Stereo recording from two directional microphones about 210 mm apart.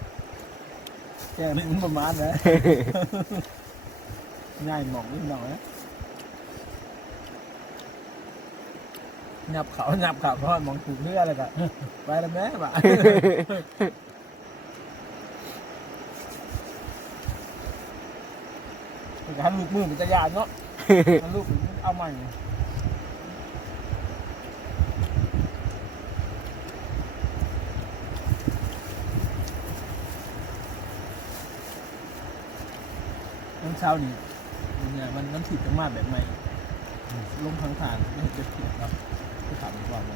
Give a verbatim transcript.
แค่นี้มันประมาณนะง่ายหมองนิดหน่อยหยับเขาหยับเขาเพราะมองถูกเนื้ออะไรกันไปแล้วแม่บ่าการลูกมือมันจะยากเนาะลูกเอาใหม่น้ำเช้านี่เนี่ยมันน้ำถิดจะมาแบบใหม่ลงทางฐานไม่จะถิดครับจะถามว่า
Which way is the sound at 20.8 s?
5° right (ahead or behind).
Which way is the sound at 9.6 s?
15° right (ahead or behind).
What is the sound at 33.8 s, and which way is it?
Speech, 15° right (ahead or behind).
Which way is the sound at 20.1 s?
20° right (ahead or behind).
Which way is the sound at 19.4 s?
15° right (ahead or behind).